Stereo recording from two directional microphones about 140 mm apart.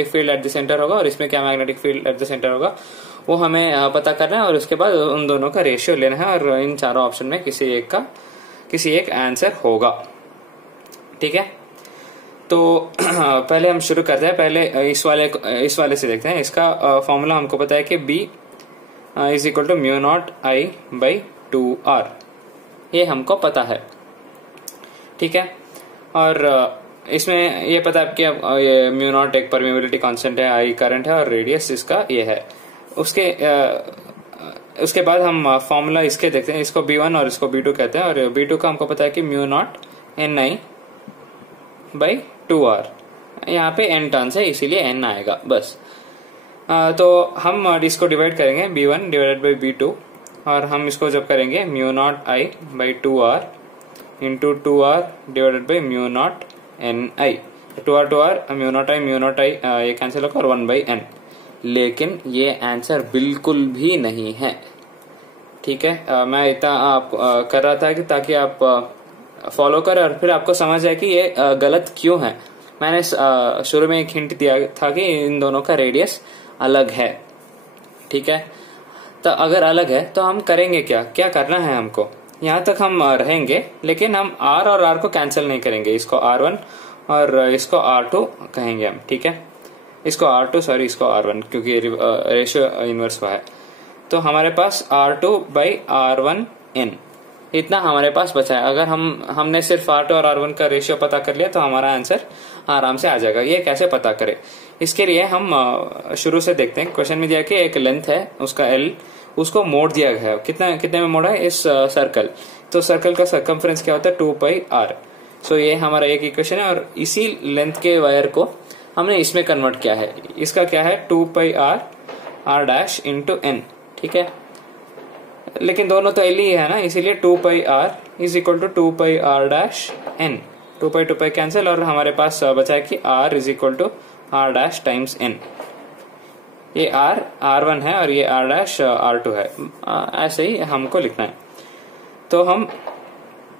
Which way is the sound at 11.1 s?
55° right (ahead or behind).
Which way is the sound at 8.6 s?
65° right (ahead or behind).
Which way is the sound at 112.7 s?
55° right (ahead or behind).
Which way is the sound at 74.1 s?
50° right (ahead or behind).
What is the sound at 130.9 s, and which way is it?
Speech, 55° right (ahead or behind).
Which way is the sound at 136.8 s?
45° right (ahead or behind).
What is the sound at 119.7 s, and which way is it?
Speech, 40° right (ahead or behind).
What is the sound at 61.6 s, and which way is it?
Speech, 35° right (ahead or behind).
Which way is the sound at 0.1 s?
40° right (ahead or behind).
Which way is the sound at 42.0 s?
50° right (ahead or behind).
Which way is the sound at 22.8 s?
40° right (ahead or behind).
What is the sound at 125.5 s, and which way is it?
Speech, 50° right (ahead or behind).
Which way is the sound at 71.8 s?
35° right (ahead or behind).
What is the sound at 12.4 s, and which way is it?
Speech, 55° right (ahead or behind).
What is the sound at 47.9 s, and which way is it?
Speech, 50° right (ahead or behind).